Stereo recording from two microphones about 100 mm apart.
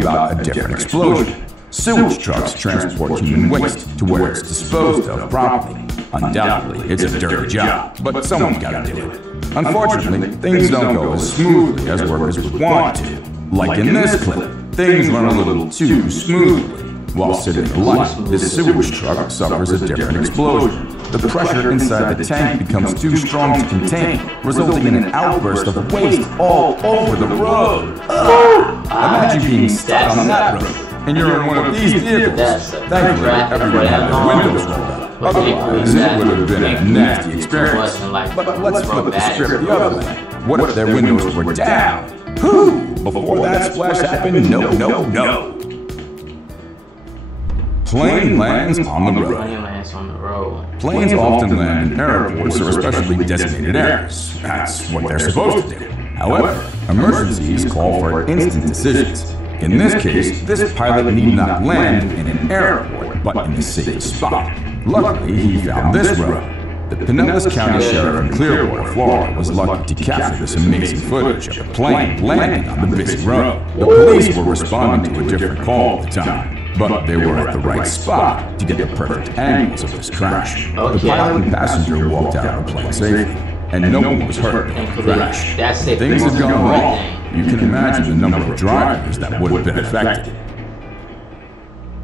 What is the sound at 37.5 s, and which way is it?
Speech, centre (ahead or behind).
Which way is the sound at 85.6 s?
15° right (ahead or behind).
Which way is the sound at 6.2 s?
30° left (ahead or behind).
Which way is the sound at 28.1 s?
Centre (ahead or behind).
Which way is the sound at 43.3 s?
Centre (ahead or behind).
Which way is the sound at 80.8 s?
5° right (ahead or behind).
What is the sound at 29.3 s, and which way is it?
Speech, centre (ahead or behind).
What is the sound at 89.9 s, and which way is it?
A man's voice, centre (ahead or behind).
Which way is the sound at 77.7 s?
Centre (ahead or behind).